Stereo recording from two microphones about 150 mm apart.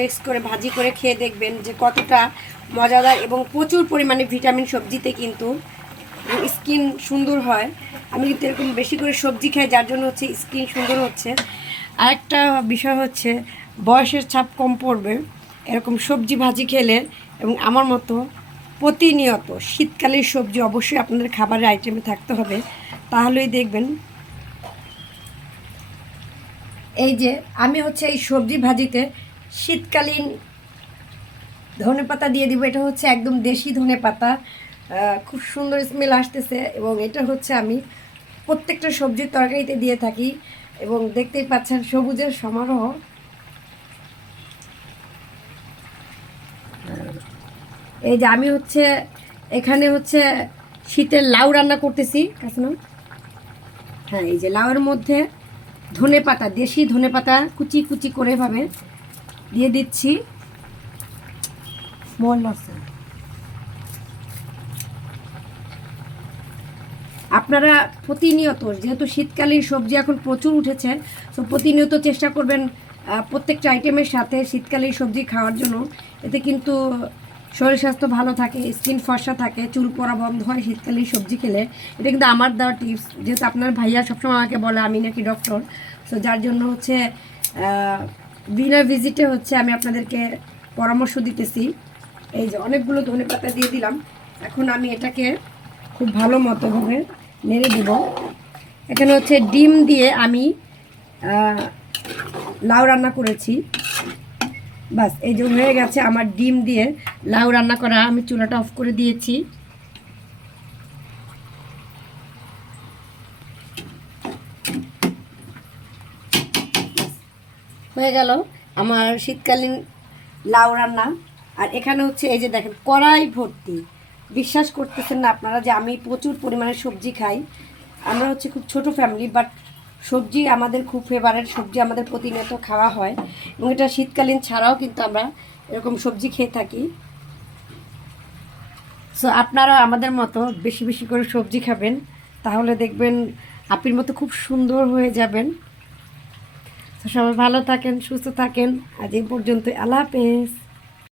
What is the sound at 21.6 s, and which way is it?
A woman's voice, 15° left (ahead or behind).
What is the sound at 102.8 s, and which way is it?
A woman's voice, 20° left (ahead or behind).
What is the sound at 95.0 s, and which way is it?
Speech, centre (ahead or behind).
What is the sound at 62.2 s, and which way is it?
Speech, 5° left (ahead or behind).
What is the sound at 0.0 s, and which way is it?
Speech, 15° left (ahead or behind).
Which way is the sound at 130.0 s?
35° left (ahead or behind).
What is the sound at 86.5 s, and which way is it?
A woman's voice, 20° left (ahead or behind).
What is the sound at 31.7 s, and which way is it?
Speech, 20° left (ahead or behind).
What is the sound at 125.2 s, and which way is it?
A woman's voice, 30° left (ahead or behind).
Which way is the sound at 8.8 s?
15° left (ahead or behind).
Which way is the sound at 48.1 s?
15° left (ahead or behind).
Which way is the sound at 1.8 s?
15° left (ahead or behind).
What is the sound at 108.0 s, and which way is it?
A woman's voice, 5° left (ahead or behind).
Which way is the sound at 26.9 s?
20° left (ahead or behind).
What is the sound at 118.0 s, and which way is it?
A woman's voice, 20° left (ahead or behind).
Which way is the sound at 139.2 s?
20° left (ahead or behind).